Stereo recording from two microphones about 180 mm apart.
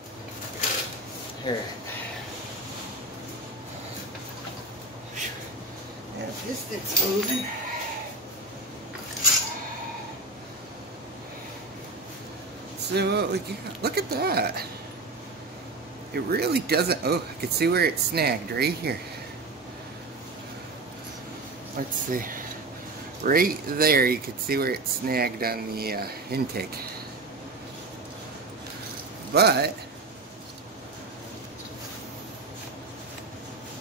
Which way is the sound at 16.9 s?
60° right (ahead or behind).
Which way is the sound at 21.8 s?
50° right (ahead or behind).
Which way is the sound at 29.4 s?
65° right (ahead or behind).